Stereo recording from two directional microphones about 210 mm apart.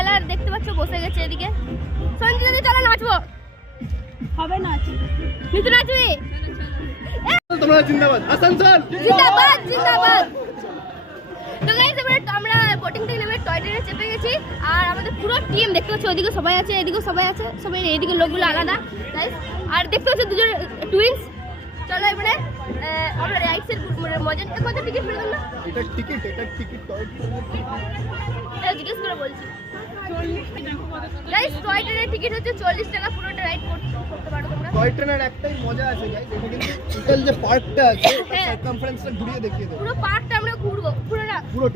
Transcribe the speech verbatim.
দেখতে পাচ্ছ বসে গেছে এদিকে। সঞ্জিতা দি চলো নাচবো। হবে নাচ। নিতু নাচবি? তোমরা জিন্দাবাদ। আসানসোল জিন্দাবাদ জিন্দাবাদ। তো গাইস এবারে আমরা বোটিং থেকে নেমে টয় ট্রেনে চেপে গেছি আর আমাদের পুরো টিম দেখতে পাচ্ছ ওইদিকে সবাই আছে এদিকে সবাই আছে সবাই এইদিকে লোকগুলো আলাদা গাইস। আর দেখতে পাচ্ছ দুজন টুইন্স। চলো এবারে আমরা রাইডসের মজা কত টিকিট ফেলে দাও না? এটা টিকিট এটা টিকিট টয় এটা জিজ্ঞেস করে বলছি। গাইস টয় ট্রেনের টিকিট হচ্ছে চল্লিশ টাকা পুরোটা রাইড করতে পারো তোমরা। টয় ট্রেনের একটাই মজা আছে গাইস এটা কিন্তু টোটাল যে পার্কটা আছে সার্কামফারেন্সটা ঘুরিয়ে দেখিয়ে দেব। পুরো পার্কটা আমরা ঘুরবো পুরোটা পুরো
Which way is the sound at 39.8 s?
10° left (ahead or behind).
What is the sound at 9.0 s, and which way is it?
Speech, 15° left (ahead or behind).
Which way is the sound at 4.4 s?
Centre (ahead or behind).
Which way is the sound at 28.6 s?
20° left (ahead or behind).